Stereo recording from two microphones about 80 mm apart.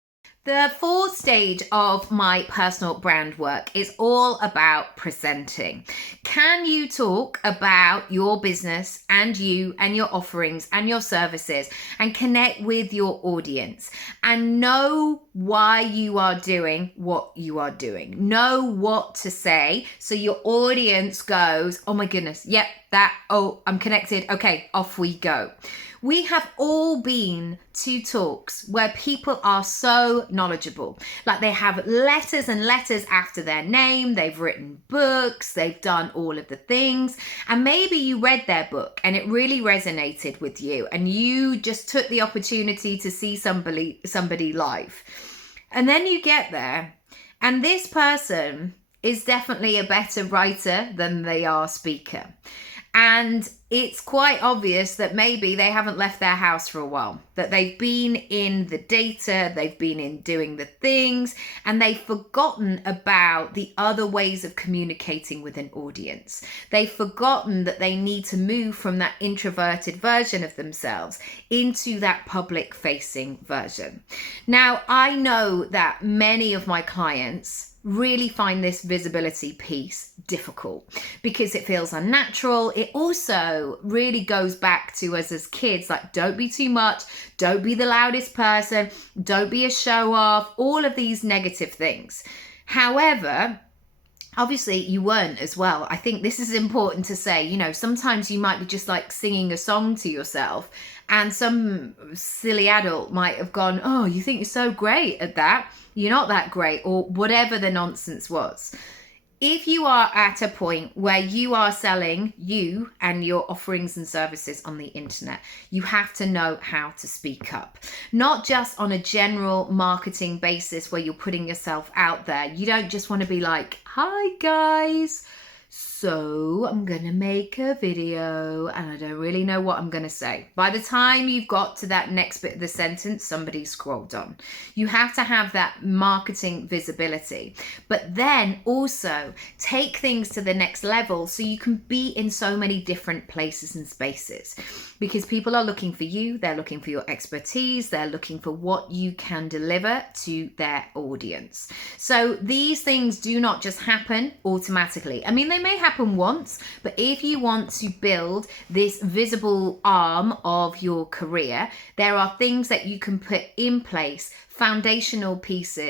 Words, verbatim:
The fourth stage of my personal brand work is all about presenting. Can you talk about your business and you and your offerings and your services and connect with your audience and know why you are doing what you are doing? Know what to say so your audience goes, oh my goodness, yep, that, oh, I'm connected. Okay, off we go. We have all been to talks where people are so knowledgeable, like they have letters and letters after their name, they've written books, they've done all of the things, and maybe you read their book and it really resonated with you and you just took the opportunity to see somebody, somebody live. And then you get there and this person is definitely a better writer than they are speaker. And it's quite obvious that maybe they haven't left their house for a while, that they've been in the data, they've been in doing the things, and they've forgotten about the other ways of communicating with an audience. They've forgotten that they need to move from that introverted version of themselves into that public-facing version. Now, I know that many of my clients really find this visibility piece difficult because it feels unnatural. It also really goes back to us as kids, like don't be too much, don't be the loudest person, don't be a show off, all of these negative things. However, obviously you weren't as well. I think this is important to say, you know, sometimes you might be just like singing a song to yourself and some silly adult might have gone, oh, you think you're so great at that? You're not that great, or whatever the nonsense was. If you are at a point where you are selling you and your offerings and services on the internet, you have to know how to speak up. Not just on a general marketing basis where you're putting yourself out there. You don't just want to be like, hi guys, so I'm going to make a video and I don't really know what I'm going to say. By the time you've got to that next bit of the sentence, somebody scrolled on. You have to have that marketing visibility, but then also take things to the next level so you can be in so many different places and spaces because people are looking for you, they're looking for your expertise, they're looking for what you can deliver to their audience. So these things do not just happen automatically. I mean, they may happen once, but if you want to build this visible arm of your career, there are things that you can put in place, foundational pieces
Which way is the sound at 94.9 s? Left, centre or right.
Left.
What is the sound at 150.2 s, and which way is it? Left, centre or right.
A woman's voice, left.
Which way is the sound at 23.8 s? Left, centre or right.
Left.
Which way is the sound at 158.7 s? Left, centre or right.
Left.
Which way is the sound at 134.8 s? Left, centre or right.
Left.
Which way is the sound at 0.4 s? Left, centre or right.
Left.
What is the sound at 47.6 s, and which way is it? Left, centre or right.
Speech, left.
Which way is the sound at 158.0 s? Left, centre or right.
Left.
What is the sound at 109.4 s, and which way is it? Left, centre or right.
Speech, left.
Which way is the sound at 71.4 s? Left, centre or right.
Left.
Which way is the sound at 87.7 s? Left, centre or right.
Left.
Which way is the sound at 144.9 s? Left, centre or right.
Left.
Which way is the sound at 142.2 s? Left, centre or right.
Left.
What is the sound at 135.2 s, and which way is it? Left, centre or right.
A woman's voice, left.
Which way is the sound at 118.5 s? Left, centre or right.
Left.